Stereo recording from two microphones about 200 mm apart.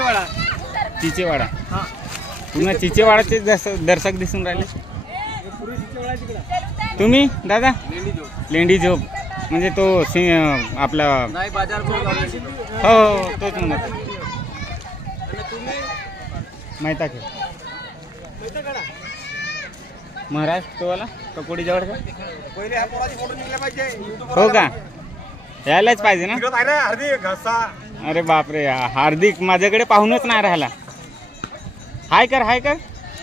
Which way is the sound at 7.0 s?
5° left (ahead or behind).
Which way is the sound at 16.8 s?
10° left (ahead or behind).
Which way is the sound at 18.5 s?
50° left (ahead or behind).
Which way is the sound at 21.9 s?
55° left (ahead or behind).